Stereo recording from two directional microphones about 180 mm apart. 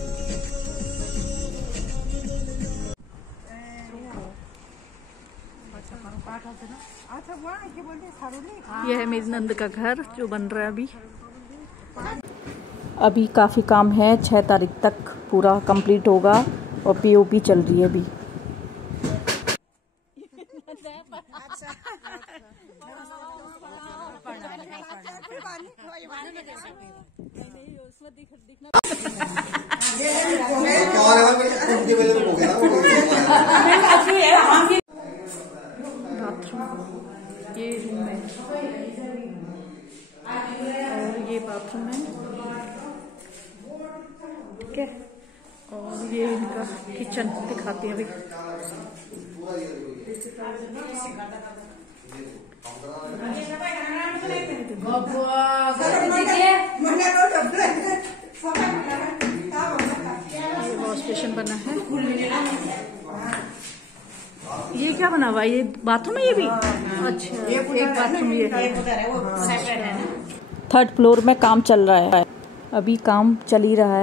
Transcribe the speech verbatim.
यह है मेरी नंद का घर जो बन रहा है अभी अभी काफ़ी काम है। छः तारीख तक पूरा कंप्लीट होगा और पीओपी चल रही है अभी। ये रूम है और ये बाथरूम है, ठीक है। और ये इनका किचन दिखाती है अभी। ये वॉश स्टेशन बना है। ये क्या बना हुआ है? ये बाथरूम है ये भी? अच्छा, एक बाथरूम ये है। थर्ड फ्लोर में काम चल रहा है, अभी काम चल ही रहा है।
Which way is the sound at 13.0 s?
25° left (ahead or behind).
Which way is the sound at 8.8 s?
5° left (ahead or behind).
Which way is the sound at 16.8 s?
15° left (ahead or behind).